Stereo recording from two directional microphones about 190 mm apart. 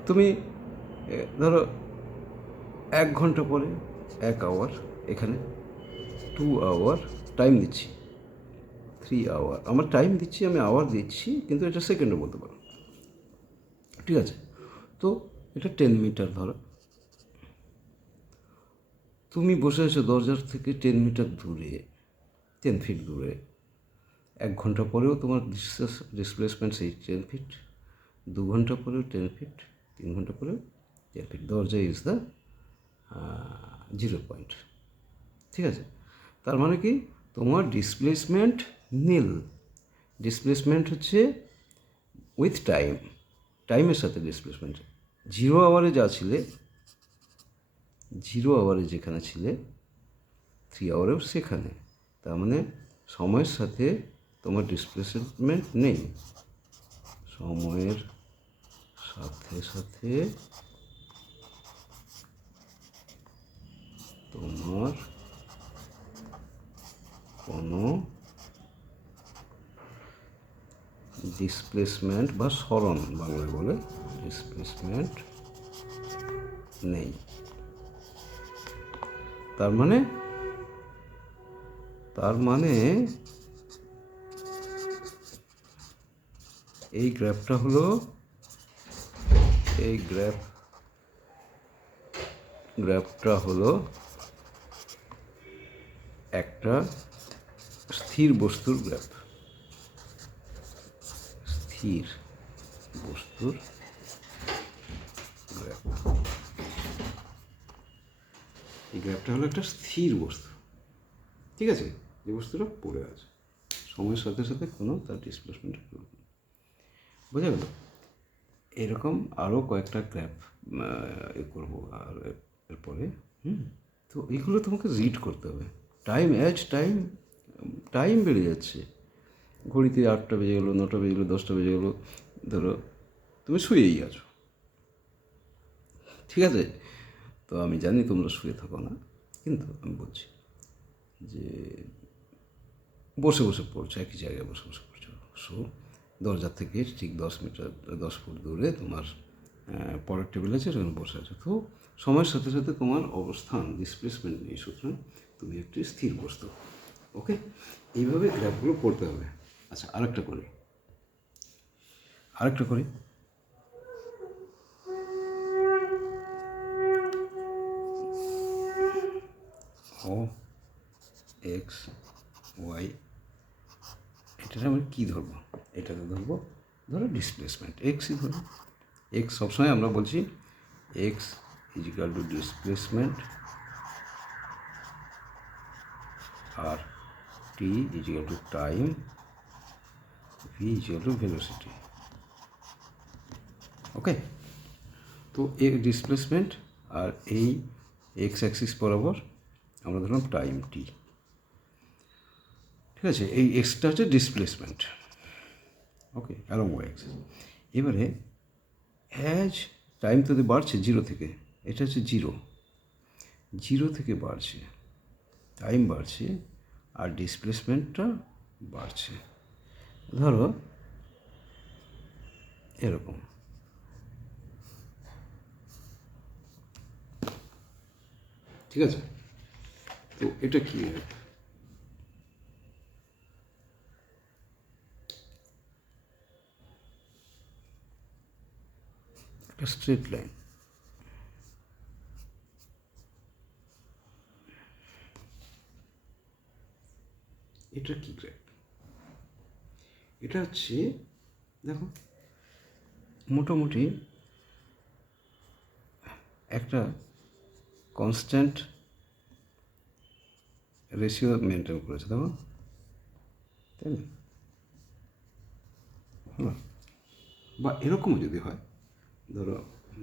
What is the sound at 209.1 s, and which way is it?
A man's voice, 5° right (ahead or behind).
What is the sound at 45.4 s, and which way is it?
Speech, 10° right (ahead or behind).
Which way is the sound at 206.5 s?
5° right (ahead or behind).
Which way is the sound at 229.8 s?
45° left (ahead or behind).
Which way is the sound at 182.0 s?
5° right (ahead or behind).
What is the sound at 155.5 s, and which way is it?
Speech, 10° right (ahead or behind).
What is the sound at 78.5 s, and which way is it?
Music, 20° right (ahead or behind).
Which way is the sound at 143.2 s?
10° right (ahead or behind).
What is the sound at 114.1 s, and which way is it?
Speech, 5° right (ahead or behind).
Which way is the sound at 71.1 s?
15° right (ahead or behind).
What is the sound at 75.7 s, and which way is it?
Rub, 25° right (ahead or behind).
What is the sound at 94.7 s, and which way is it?
Writing, 25° right (ahead or behind).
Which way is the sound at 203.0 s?
Centre (ahead or behind).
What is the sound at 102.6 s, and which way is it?
Writing, 10° right (ahead or behind).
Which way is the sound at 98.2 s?
5° right (ahead or behind).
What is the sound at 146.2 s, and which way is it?
Speech, 5° right (ahead or behind).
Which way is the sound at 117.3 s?
10° right (ahead or behind).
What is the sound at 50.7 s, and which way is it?
Speech, 10° right (ahead or behind).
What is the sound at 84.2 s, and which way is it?
Train, 5° right (ahead or behind).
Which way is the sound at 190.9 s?
Centre (ahead or behind).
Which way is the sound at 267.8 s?
Centre (ahead or behind).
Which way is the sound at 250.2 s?
Centre (ahead or behind).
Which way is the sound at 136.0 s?
5° right (ahead or behind).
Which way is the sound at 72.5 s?
10° right (ahead or behind).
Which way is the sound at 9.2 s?
15° right (ahead or behind).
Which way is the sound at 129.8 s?
10° right (ahead or behind).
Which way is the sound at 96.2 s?
5° right (ahead or behind).